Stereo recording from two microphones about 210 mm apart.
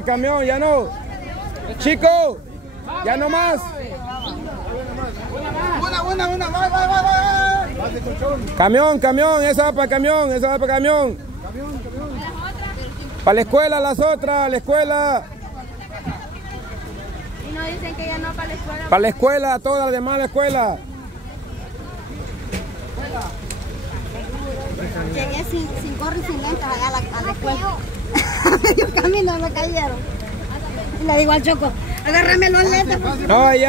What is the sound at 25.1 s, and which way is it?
Speech, 30° left (ahead or behind).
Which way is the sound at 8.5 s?
20° right (ahead or behind).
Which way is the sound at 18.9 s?
10° right (ahead or behind).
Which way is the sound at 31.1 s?
25° left (ahead or behind).